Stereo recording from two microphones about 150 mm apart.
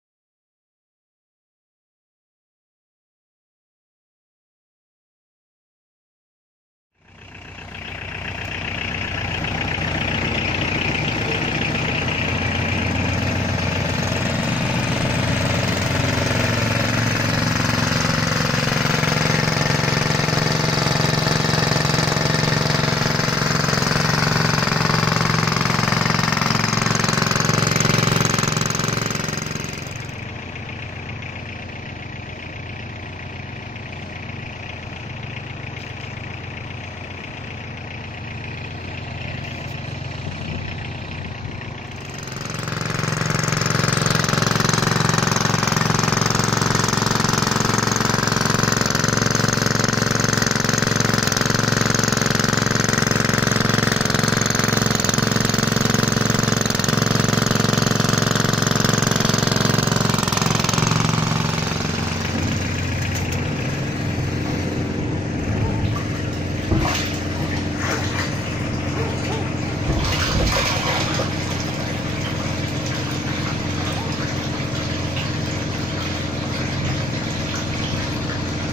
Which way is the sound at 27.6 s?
35° right (ahead or behind).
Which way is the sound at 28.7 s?
40° right (ahead or behind).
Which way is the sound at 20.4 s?
Centre (ahead or behind).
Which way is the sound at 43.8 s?
10° left (ahead or behind).